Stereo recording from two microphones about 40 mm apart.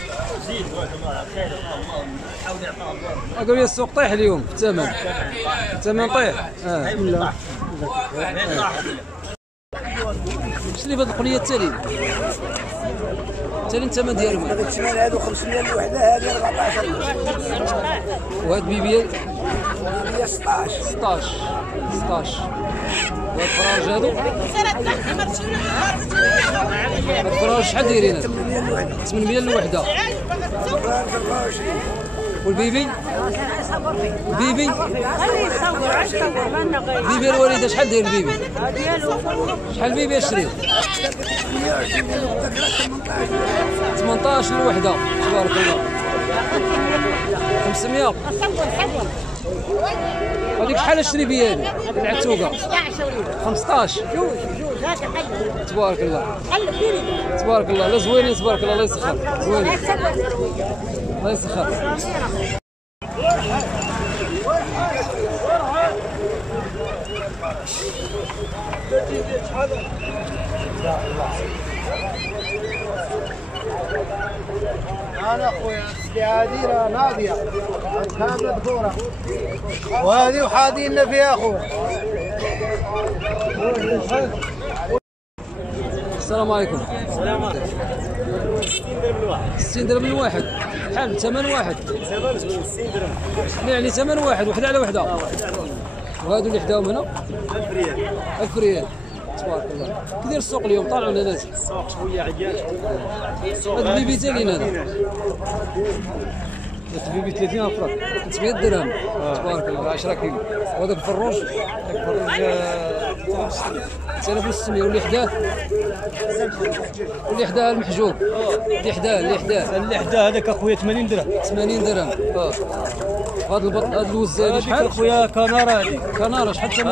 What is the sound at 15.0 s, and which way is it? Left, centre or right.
Speech, right.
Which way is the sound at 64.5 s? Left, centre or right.
Centre.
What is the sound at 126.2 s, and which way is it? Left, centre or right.
Speech, centre.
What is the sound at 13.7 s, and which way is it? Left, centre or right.
A man's voice, centre.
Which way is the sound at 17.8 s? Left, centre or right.
Right.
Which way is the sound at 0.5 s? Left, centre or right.
Right.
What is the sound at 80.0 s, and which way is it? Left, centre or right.
Speech, right.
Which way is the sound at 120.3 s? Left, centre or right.
Centre.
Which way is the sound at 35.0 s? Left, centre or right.
Right.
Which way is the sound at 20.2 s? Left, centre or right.
Right.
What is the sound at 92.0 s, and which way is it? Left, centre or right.
Speech, right.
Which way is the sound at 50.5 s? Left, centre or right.
Centre.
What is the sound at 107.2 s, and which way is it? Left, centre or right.
Speech, centre.